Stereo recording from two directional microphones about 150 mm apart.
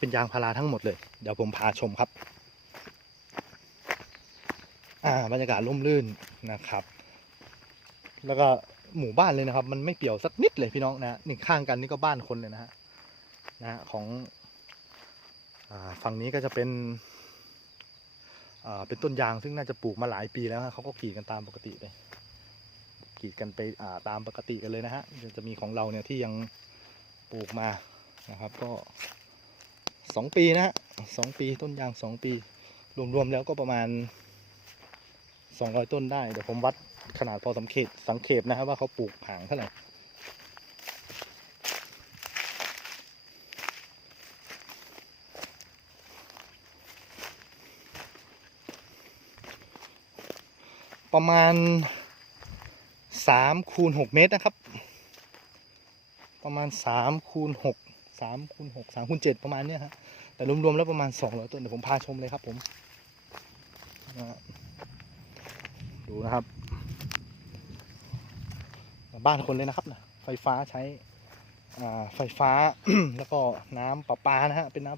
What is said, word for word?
เป็นยางพาราทั้งหมดเลยเดี๋ยวผมพาชมครับอ่าบรรยากาศร่มรื่นนะครับแล้วก็หมู่บ้านเลยนะครับมันไม่เปี่ยวสักนิดเลยพี่น้องนะนี่ข้างกันนี่ก็บ้านคนเลยนะฮะนะของอ่าฝั่งนี้ก็จะเป็นอ่าเป็นต้นยางซึ่งน่าจะปลูกมาหลายปีแล้วเขาก็กรีดกันตามปกติเลยกรีดกันไปอ่าตามปกติกันเลยนะฮะจะมีของเราเนี่ยที่ยังปลูกมานะครับก็สองปีนะฮะสองปีต้นยางสองปีรวมๆแล้วก็ประมาณสองร้อยต้นได้เดี๋ยวผมวัดขนาดพอสังเกตสังเกตนะครับว่าเขาปลูกห่างเท่าไหร่ประมาณสามคูณหกเมตรนะครับประมาณสามคูณหกสามคูณหกสามคูณเจ็ดประมาณนี้ครับแต่รวมๆแล้วประมาณสองร้อยต้นเดี๋ยวผมพาชมเลยครับผมดูนะครับบ้านคนเลยนะครับนะไฟฟ้าใช้ไฟฟ้า แล้วก็น้ำประปานะฮะเป็นน้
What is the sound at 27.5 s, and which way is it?
Speech, 40° right (ahead or behind).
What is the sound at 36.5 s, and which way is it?
Speech, 20° right (ahead or behind).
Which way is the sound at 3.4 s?
10° right (ahead or behind).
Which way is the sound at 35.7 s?
55° right (ahead or behind).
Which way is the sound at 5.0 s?
45° right (ahead or behind).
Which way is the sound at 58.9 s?
55° right (ahead or behind).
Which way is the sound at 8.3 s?
35° right (ahead or behind).